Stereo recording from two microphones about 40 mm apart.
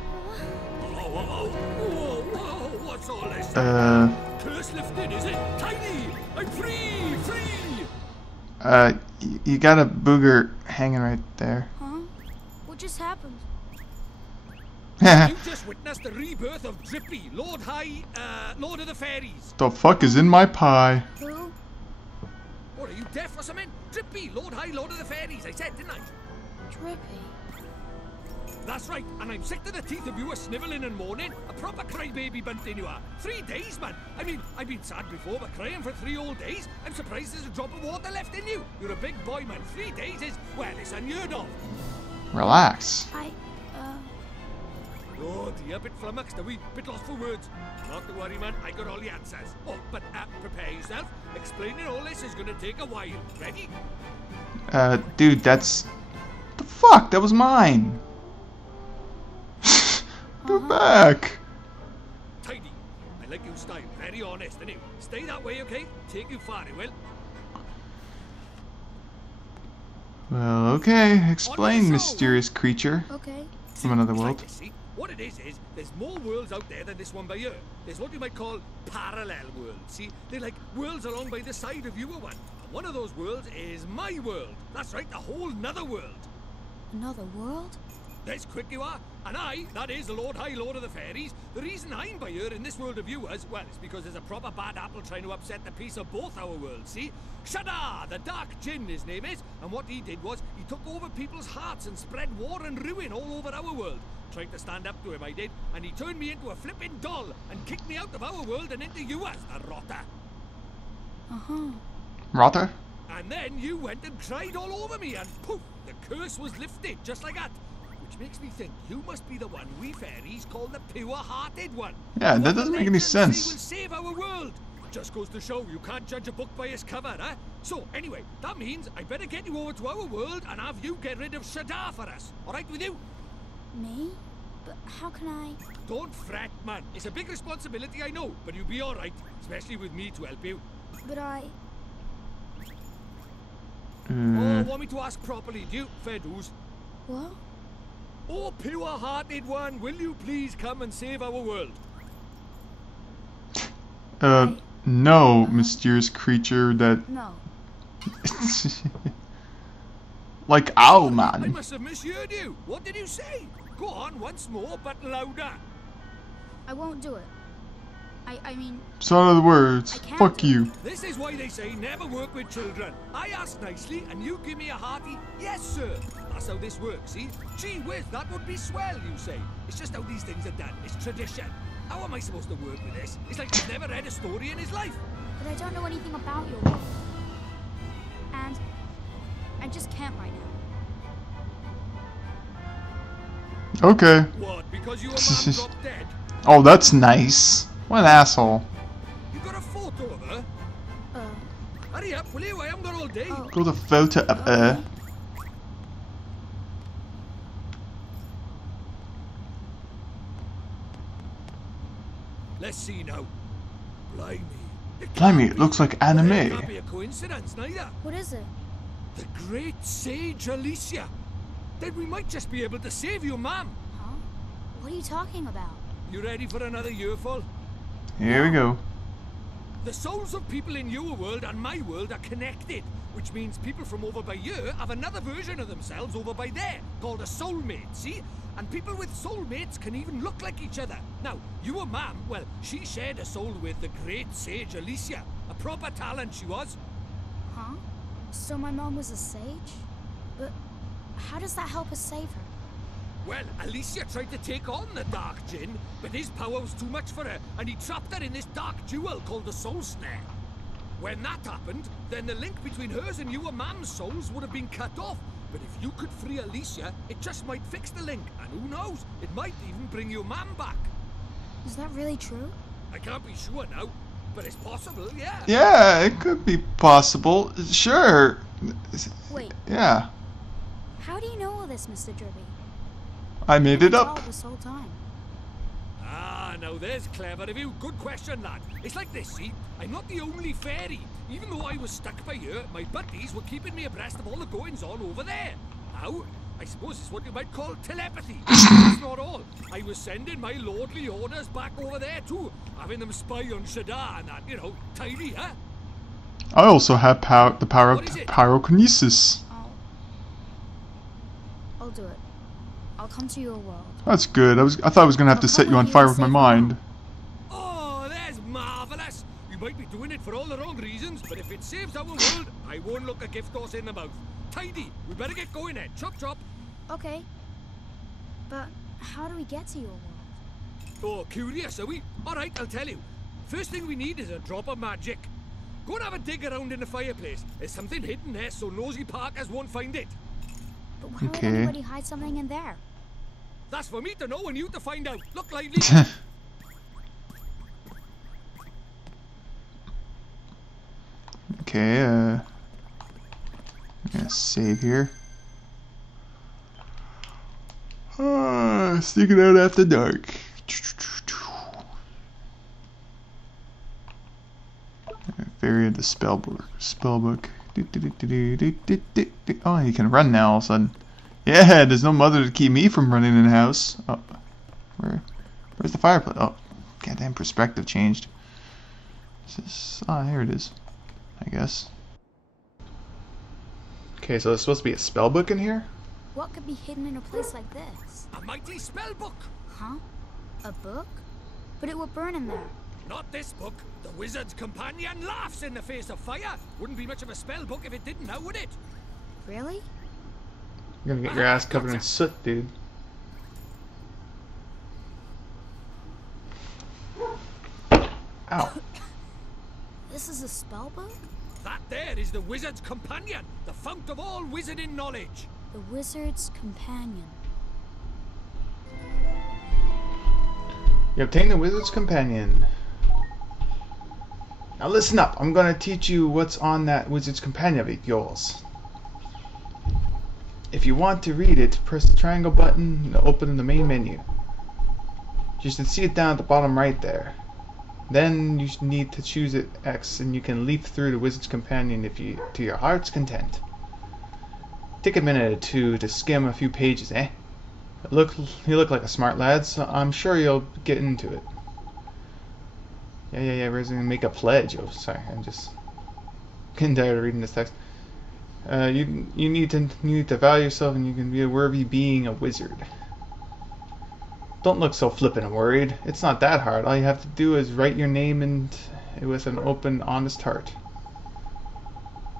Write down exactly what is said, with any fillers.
What's all this? Uh. Curse lifted, is it? Tiny! I'm free! Free! Uh, you got a booger hanging right there. Huh? What just happened? You just witnessed the rebirth of Drippy, Lord High, uh, Lord of the Fairies. The fuck is in my pie? Who? What, are you deaf or something? Drippy, Lord High, Lord of the Fairies, I said, didn't I? Drippy? That's right, and I'm sick to the teeth of you a snivelling and moaning. A proper crybaby bunting you are. Three days, man. I mean, I've been sad before, but crying for three whole days? I'm surprised there's a drop of water left in you. You're a big boy, man. Three days is, well, it's unheard of. Relax. I, uh... Oh dear, bit flummoxed, a wee bit lost for words. Not to worry, man, I got all the answers. Oh, but uh, prepare yourself. Explaining all this is gonna take a while. Ready? Uh, dude, that's... What the fuck? That was mine. Go back. Tidy. I like your style. Very honest, and you stay that way, okay? Take you far, it will. Well, okay. Explain, mysterious creature. Okay. From another world. See, what it is is there's more worlds out there than this one by here. There's what you might call parallel worlds. See, they're like worlds along by the side of your one. And one of those worlds is my world. That's right, a whole nother world. Another world? That's quick you are. And I, that is the Lord High Lord of the Fairies, the reason I'm by here in this world of yours, well, it's because there's a proper bad apple trying to upset the peace of both our worlds, see? Shadar, the Dark Djinn, his name is, and what he did was, he took over people's hearts and spread war and ruin all over our world. Tried to stand up to him, I did, and he turned me into a flipping doll and kicked me out of our world and into yours, the rotter. Uh-huh. Rotter? And then you went and cried all over me, and poof, the curse was lifted, just like that. Which makes me think you must be the one we fairies call the pure-hearted one. Yeah, that doesn't make any sense. Will save our world. Just goes to show you can't judge a book by its cover, huh? So, anyway, that means I better get you over to our world and have you get rid of Shadar for us. All right with you? Me? But how can I... Don't fret, man. It's a big responsibility, I know, but you'll be all right, especially with me to help you. But I... Mm. Oh, want me to ask properly, do you? Fair dues. What? Oh, pure-hearted one, will you please come and save our world? Uh, no, mysterious creature that... No. Like, ow, man. I must have misheard you. What did you say? Go on, once more, but louder. I won't do it. I, I mean... So in other words, fuck you. This is why they say never work with children. I ask nicely, and you give me a hearty, yes, sir. That's how this works, see? Gee whiz, that would be swell, you say. It's just how these things are done. It's tradition. How am I supposed to work with this? It's like he's never read a story in his life. But I don't know anything about your world. And I just can't right now. Okay. What, because your mom dropped dead? Oh, that's nice. What an asshole. You got a photo of her? Uh. Hurry up, will you? I haven't got all day. Oh. Got a photo of her. Let's see now. Blimey. It Blimey, it looks like anime. Well, it can't be a coincidence, neither. What is it? The great sage Alicia. Then we might just be able to save you, ma'am. Huh? What are you talking about? You ready for another earful? Here we go. The souls of people in your world and my world are connected, which means people from over by here have another version of themselves over by there, called a soulmate, see? And people with soulmates can even look like each other. Now, your ma'am, well, she shared a soul with the great sage Alicia. A proper talent she was. Huh? So my mom was a sage? But how does that help us save her? Well, Alicia tried to take on the Dark Djinn, but his power was too much for her, and he trapped her in this dark jewel called the Soul Snare. When that happened, then the link between hers and you and Mam's souls would have been cut off. But if you could free Alicia, it just might fix the link, and who knows, it might even bring your Mam back. Is that really true? I can't be sure now, but it's possible, yeah. Yeah, it could be possible, sure. Wait. Yeah. How do you know all this, Mister Dribby? I made it up. This whole time. Ah, now there's clever of you. Good question, lad. It's like this, see? I'm not the only fairy. Even though I was stuck by here, my buddies were keeping me abreast of all the goings-on over there. Now, I suppose it's what you might call telepathy. That's not all. I was sending my lordly orders back over there too, having them spy on Shadar and that, you know, tidy, huh? I also have power, the power of pyrokinesis. I'll, I'll do it. I'll come to your world. That's good. I was I thought I was gonna have to set you on fire with my mind. Oh, that's marvelous. You might be doing it for all the wrong reasons, but if it saves our world, I won't look a gift horse in the mouth. Tidy. We better get going then. Chop chop. Okay. But how do we get to your world? Oh, curious, are we? All right, I'll tell you. First thing we need is a drop of magic. Go and have a dig around in the fireplace. There's something hidden there, so nosy Parkers won't find it. But why okay. would anybody hide something in there? That's for me to know and you to find out. Look lively. Okay, uh... I'm gonna save here. Ah, sneaking out after dark. Fairy of the spellbook. Spellbook. Oh, he can run now all of a sudden. Yeah, there's no mother to keep me from running in the house. Oh, where? Where's the fireplace? Oh, goddamn perspective changed. This is, ah, here it is. I guess. Okay, so there's supposed to be a spellbook in here? What could be hidden in a place like this? A mighty spellbook! Huh? A book? But it would burn in there. Not this book. The Wizard's Companion laughs in the face of fire. Wouldn't be much of a spellbook if it didn't, now would it? Really? You're gonna get your ass covered in soot, dude. Ow. This is a spellbook? That there is the Wizard's Companion, the fount of all wizarding knowledge. The Wizard's Companion. You obtain the Wizard's Companion. Now listen up, I'm gonna teach you what's on that Wizard's Companion of yours. If you want to read it, press the triangle button to open the main menu. You should see it down at the bottom right there. Then you need to choose it X and you can leaf through the Wizard's Companion if you to your heart's content. Take a minute or two to skim a few pages, eh? Look, you look like a smart lad, so I'm sure you'll get into it. Yeah, yeah, yeah, we're gonna make a pledge. Oh, sorry, I'm just getting tired of reading this text. Uh, you you need to you need to value yourself, and you can be a worthy being a wizard. Don't look so flippant and worried. It's not that hard. All you have to do is write your name and with an open, honest heart.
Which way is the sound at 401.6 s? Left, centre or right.
Centre.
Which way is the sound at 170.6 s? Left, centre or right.
Centre.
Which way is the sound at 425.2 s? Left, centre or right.
Centre.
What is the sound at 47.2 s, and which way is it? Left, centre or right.
Speech, centre.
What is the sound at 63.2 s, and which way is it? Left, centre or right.
Speech, centre.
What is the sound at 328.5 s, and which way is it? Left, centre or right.
Speech, centre.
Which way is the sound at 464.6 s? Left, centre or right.
Centre.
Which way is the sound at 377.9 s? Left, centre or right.
Centre.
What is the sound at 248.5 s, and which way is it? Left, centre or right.
Speech, centre.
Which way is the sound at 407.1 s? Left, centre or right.
Centre.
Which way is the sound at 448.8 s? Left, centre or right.
Centre.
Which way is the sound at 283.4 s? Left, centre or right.
Centre.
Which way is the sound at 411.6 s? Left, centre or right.
Centre.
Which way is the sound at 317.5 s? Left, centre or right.
Centre.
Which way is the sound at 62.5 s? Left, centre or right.
Centre.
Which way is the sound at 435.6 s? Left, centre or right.
Centre.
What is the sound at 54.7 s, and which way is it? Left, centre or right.
Speech, centre.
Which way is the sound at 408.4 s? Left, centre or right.
Centre.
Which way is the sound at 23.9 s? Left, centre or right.
Centre.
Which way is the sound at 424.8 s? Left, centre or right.
Centre.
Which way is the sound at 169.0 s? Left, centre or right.
Centre.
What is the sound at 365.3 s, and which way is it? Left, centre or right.
Speech, centre.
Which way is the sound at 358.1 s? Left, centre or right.
Centre.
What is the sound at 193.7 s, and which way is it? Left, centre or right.
Speech, centre.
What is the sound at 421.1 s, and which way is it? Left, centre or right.
Speech, centre.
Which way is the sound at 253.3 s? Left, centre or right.
Centre.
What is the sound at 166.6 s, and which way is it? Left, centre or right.
Speech, centre.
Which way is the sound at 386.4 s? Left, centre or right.
Centre.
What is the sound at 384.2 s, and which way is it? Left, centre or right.
Speech, centre.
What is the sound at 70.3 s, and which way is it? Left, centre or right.
Speech, centre.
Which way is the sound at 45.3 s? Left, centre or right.
Centre.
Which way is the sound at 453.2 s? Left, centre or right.
Centre.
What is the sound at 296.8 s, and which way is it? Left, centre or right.
Speech, centre.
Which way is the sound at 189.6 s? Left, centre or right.
Centre.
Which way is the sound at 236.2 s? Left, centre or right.
Centre.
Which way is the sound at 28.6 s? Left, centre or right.
Centre.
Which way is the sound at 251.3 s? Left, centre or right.
Centre.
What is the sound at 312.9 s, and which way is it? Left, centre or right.
Speech, centre.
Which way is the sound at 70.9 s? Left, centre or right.
Centre.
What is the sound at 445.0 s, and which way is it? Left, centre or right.
Speech, centre.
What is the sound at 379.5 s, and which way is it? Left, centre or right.
Speech, centre.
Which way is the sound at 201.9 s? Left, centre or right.
Centre.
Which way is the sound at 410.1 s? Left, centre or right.
Centre.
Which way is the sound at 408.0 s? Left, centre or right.
Centre.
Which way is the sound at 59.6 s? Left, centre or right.
Centre.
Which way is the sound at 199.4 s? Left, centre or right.
Centre.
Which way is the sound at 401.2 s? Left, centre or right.
Centre.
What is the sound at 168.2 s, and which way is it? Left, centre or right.
Speech, centre.